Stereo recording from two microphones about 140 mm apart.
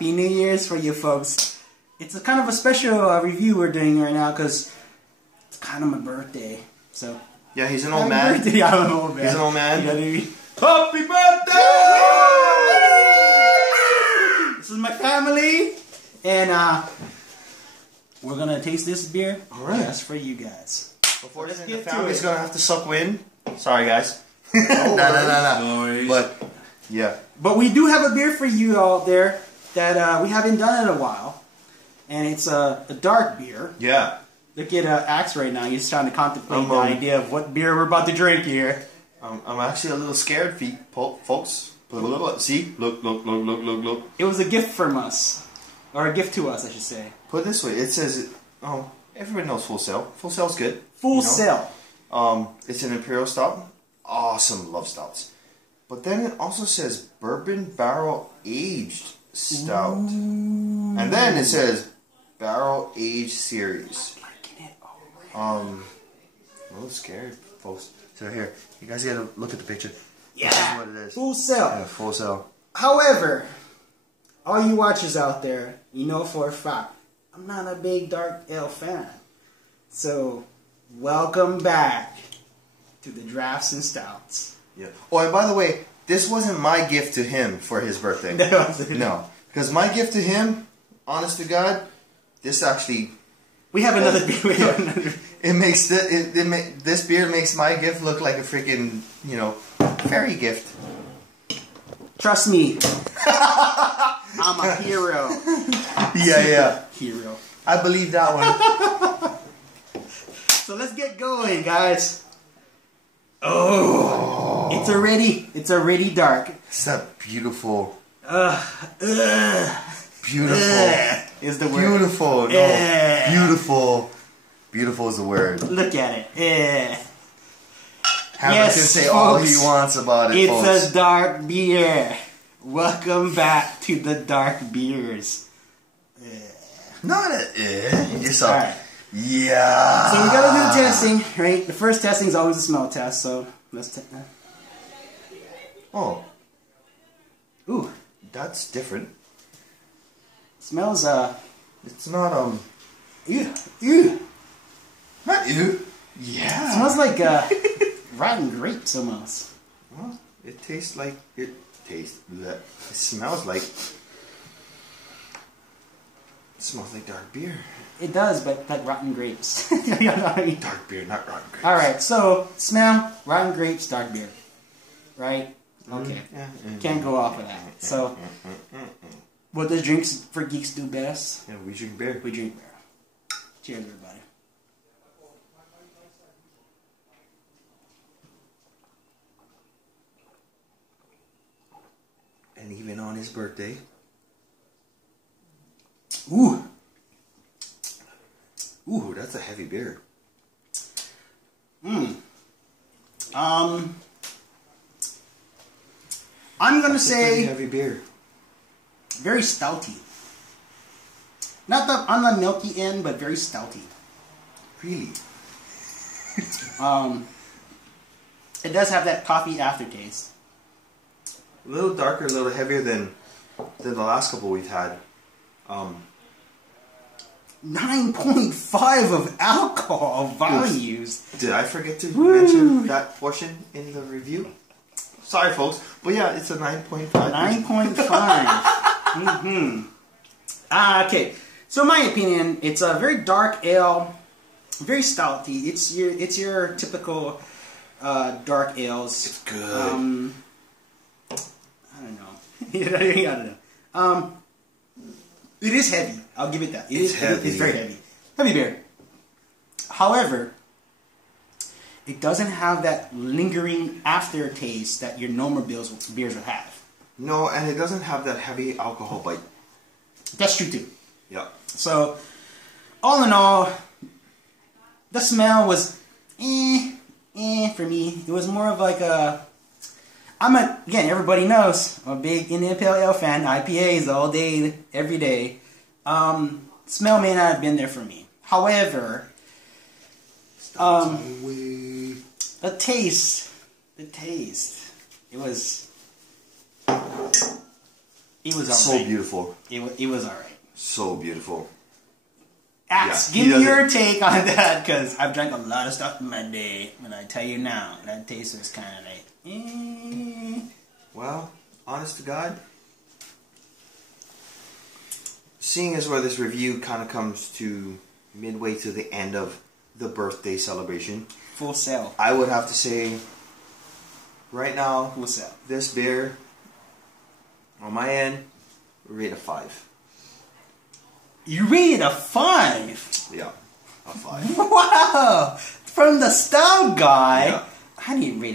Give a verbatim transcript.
Happy New Year's for you folks. It's a kind of a special uh, review we're doing right now because it's kind of my birthday. So yeah, he's an old man. Birthday. Yeah, I'm an old man. He's an old man. Happy birthday! This is my family, and uh, we're gonna taste this beer. All right, just for you guys. Before this, the family's gonna have to suck wind. Sorry, guys. no, no, no, no. But yeah. But we do have a beer for you out there that uh, we haven't done in a while, and it's a, a dark beer. Yeah. Look at uh, Axe right now. He's trying to contemplate um, the um, idea of what beer we're about to drink here. Um, I'm actually a little scared, feet, folks. See, look, look, look, look, look, look. It was a gift from us, or a gift to us, I should say. Put it this way, it says, oh, everybody knows Full Sail. Full Sail's good. Full you know? Sail. Um, it's an Imperial Stout. Awesome, love stouts. But then it also says Bourbon Barrel Aged Stout. Ooh. And then it says Barrel Aged Series. Um, I'm a little scared, folks. So here, you guys gotta look at the picture. Yeah, this is what it is. Full Sail. Yeah, Full Sail. However, all you watchers out there, you know for a fact, I'm not a big dark ale fan. So, welcome back to the Drafts and Stouts. Yeah. Oh, and by the way, this wasn't my gift to him for his birthday. No, because my gift to him, honest to God, this actually. We have another uh, beer. We have another. It makes the, it, it ma this beer makes my gift look like a freaking, you know, fairy gift. Trust me, I'm a hero. Yeah, yeah, hero. I believe that one. So let's get going, guys. Oh, oh. it's already, it's already dark. It's that beautiful. Uh, uh, beautiful uh, is the word. Beautiful, no, uh, beautiful. Beautiful is the word. Look at it. Uh, Hammer yes, can say folks, all he wants about it, It's folks. a dark beer. Welcome back to the dark beers. Uh, Not a uh, Just all right. Yeah. So we gotta do the testing, right? The first testing is always a smell test, so let's take that. Oh. Ooh. That's different. It smells, uh... It's not, um... Ew. Ew. Not ew. Yeah. It smells like, uh... rotten grapes, almost. Well, it tastes like... It tastes... It smells like... It smells like dark beer. It does, but like rotten grapes. You know what I mean? Dark beer, not rotten grapes. Alright, so, smell, rotten grapes, dark beer. Right? Okay. Mm-hmm. Can't go off of that. So, what does Drinks for Geeks do best? Yeah, we drink beer. We drink beer. Cheers, everybody. And even on his birthday. Ooh! Ooh, that's a heavy beer. Mmm. Um, I'm gonna that's say a heavy beer. Very stouty. Not the on the milky end, but very stouty. Really? um, it does have that coffee aftertaste. A little darker, a little heavier than than the last couple we've had. Um, nine point five of alcohol values. Did I forget to Woo. mention that portion in the review? Sorry, folks, but yeah, it's a nine point five. nine point five. mm-hmm. Ah, okay. So, in my opinion, it's a very dark ale, very stouty. It's your it's your typical uh, dark ales. It's good. Um, I don't know. I don't know. Um, it is heavy. I'll give it that. It it's is heavy. It's very heavy. Heavy beer. However, it doesn't have that lingering aftertaste that your normal beers beers will have. No, and it doesn't have that heavy alcohol bite. That's true too. Yeah. So, all in all, the smell was eh, eh for me. It was more of like a. I'm a, again, everybody knows, I'm a big Indian Pale Ale fan, I P As all day, every day. Um, smell may not have been there for me. However, um, the taste, the taste, it was, it was alright. So beautiful. It, it was alright. So beautiful. Ask, yeah, give me your take on that, because I've drank a lot of stuff in my day, and I tell you now, that taste was kind of like, eh. Well, honest to God, seeing as where this review kind of comes to midway to the end of the birthday celebration, full sale. I would have to say, right now, full sale. This beer, on my end, rate a five. You rated a five? Yeah, a five. Wow! From the style guy, yeah. I didn't rate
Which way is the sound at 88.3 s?
25° left (ahead or behind).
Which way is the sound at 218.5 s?
15° left (ahead or behind).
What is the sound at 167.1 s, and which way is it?
Speech, 20° right (ahead or behind).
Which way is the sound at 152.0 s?
25° right (ahead or behind).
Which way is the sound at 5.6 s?
15° left (ahead or behind).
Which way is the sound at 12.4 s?
20° left (ahead or behind).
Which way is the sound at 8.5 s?
15° left (ahead or behind).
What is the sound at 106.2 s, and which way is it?
Speech, 15° right (ahead or behind).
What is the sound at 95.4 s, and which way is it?
A man's voice, 20° right (ahead or behind).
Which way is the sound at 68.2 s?
20° right (ahead or behind).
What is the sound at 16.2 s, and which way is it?
A man's voice, 20° left (ahead or behind).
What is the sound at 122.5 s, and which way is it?
Speech, 10° left (ahead or behind).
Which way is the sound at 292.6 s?
15° left (ahead or behind).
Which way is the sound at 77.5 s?
25° left (ahead or behind).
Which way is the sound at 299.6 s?
10° left (ahead or behind).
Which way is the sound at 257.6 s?
20° left (ahead or behind).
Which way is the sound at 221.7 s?
20° right (ahead or behind).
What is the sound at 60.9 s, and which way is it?
Speech, 20° right (ahead or behind).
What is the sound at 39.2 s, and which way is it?
Speech, 15° right (ahead or behind).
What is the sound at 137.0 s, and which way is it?
Speech, 20° right (ahead or behind).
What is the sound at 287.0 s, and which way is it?
Speech, 15° left (ahead or behind).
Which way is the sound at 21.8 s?
10° right (ahead or behind).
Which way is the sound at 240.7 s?
20° left (ahead or behind).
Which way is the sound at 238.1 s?
15° right (ahead or behind).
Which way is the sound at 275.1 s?
15° left (ahead or behind).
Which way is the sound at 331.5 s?
10° left (ahead or behind).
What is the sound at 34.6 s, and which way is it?
Speech, 15° left (ahead or behind).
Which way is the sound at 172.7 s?
20° left (ahead or behind).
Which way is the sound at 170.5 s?
15° right (ahead or behind).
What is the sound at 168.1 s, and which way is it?
A woman's voice, 20° left (ahead or behind).